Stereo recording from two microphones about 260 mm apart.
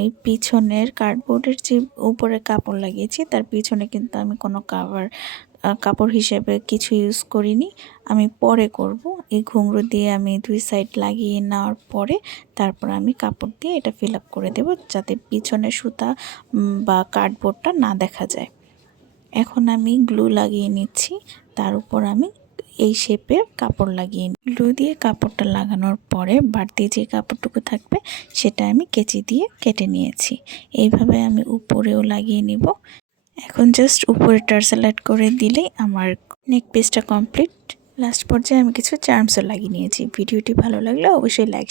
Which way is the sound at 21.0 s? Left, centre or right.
Right.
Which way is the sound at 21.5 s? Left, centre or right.
Right.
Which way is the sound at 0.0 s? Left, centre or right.
Right.